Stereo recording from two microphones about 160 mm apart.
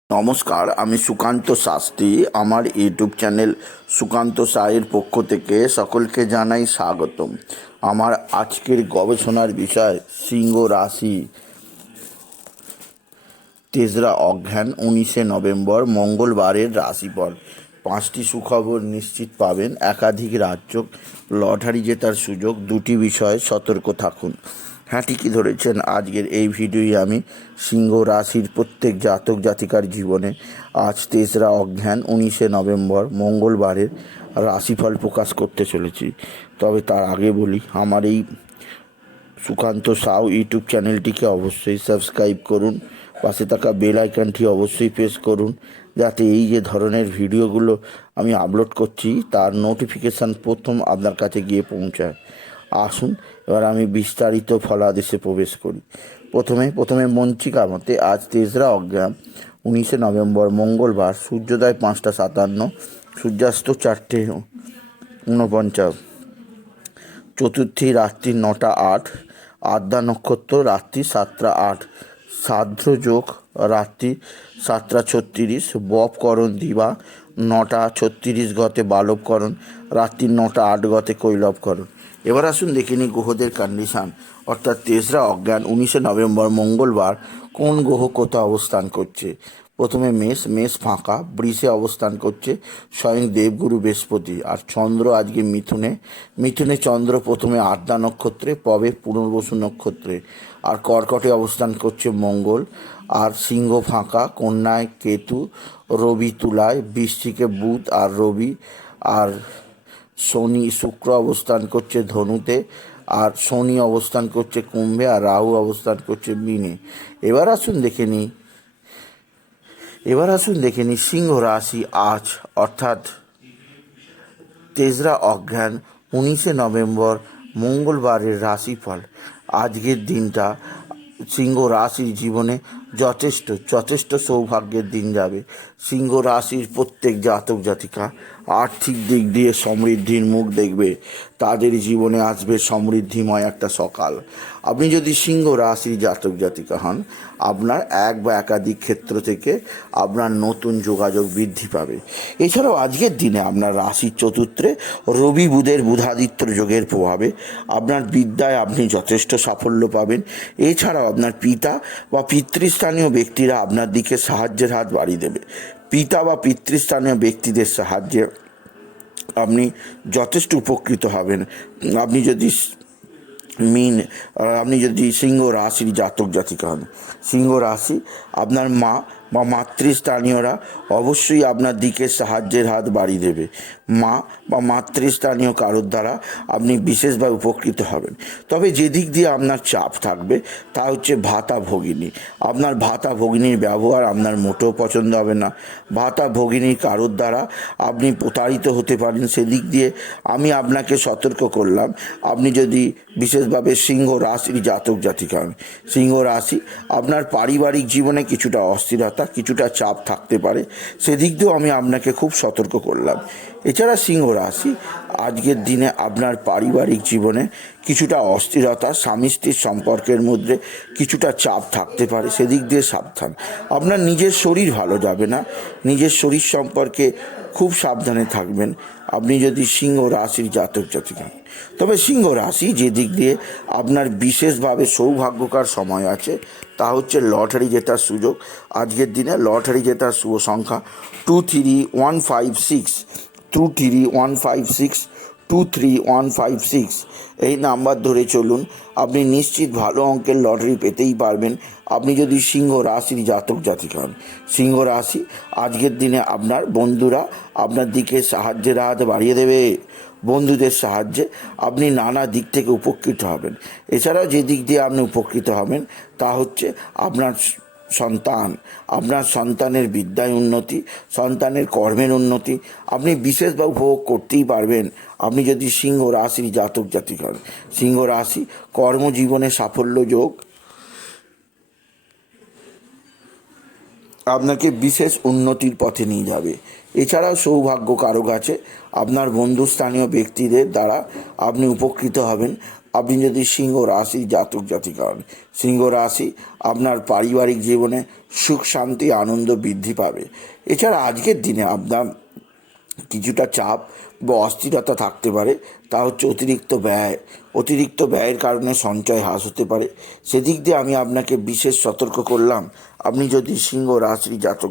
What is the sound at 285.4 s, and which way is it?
Speech, 60° right (ahead or behind).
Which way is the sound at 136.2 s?
5° left (ahead or behind).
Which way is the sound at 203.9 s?
65° right (ahead or behind).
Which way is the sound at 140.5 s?
35° right (ahead or behind).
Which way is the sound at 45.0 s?
35° right (ahead or behind).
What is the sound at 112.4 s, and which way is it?
Speech, 25° right (ahead or behind).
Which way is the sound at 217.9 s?
45° right (ahead or behind).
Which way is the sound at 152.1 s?
55° right (ahead or behind).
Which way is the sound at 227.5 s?
45° right (ahead or behind).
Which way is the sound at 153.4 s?
45° right (ahead or behind).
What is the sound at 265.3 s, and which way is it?
Speech, 65° right (ahead or behind).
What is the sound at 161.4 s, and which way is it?
Speech, 55° right (ahead or behind).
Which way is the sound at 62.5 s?
30° right (ahead or behind).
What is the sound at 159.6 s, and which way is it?
Speech, 75° right (ahead or behind).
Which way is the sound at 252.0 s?
65° right (ahead or behind).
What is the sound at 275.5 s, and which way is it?
Speech, 65° right (ahead or behind).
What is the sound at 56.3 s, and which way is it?
Speech, 15° right (ahead or behind).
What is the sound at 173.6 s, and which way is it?
Speech, 55° right (ahead or behind).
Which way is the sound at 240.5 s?
10° right (ahead or behind).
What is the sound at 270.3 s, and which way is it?
Speech, 80° right.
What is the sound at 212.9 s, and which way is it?
A man's voice, 55° right (ahead or behind).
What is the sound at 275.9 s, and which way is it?
Speech, 40° right (ahead or behind).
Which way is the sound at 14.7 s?
30° right (ahead or behind).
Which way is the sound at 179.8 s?
55° right (ahead or behind).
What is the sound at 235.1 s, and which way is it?
A man's voice, 10° left (ahead or behind).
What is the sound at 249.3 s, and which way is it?
Speech, 50° right (ahead or behind).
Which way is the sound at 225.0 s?
55° right (ahead or behind).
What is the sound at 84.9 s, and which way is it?
Speech, 5° right (ahead or behind).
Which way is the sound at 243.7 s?
60° right (ahead or behind).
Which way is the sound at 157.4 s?
45° right (ahead or behind).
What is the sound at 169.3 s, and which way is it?
Speech, 55° right (ahead or behind).